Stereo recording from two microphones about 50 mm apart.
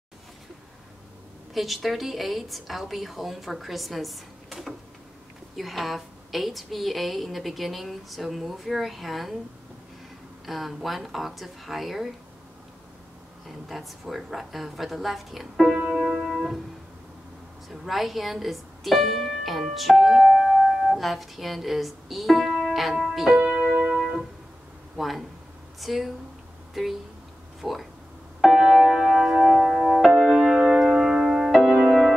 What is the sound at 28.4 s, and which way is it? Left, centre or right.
Music, centre.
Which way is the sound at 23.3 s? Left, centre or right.
Right.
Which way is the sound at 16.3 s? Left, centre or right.
Centre.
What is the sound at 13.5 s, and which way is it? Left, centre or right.
A woman's voice, centre.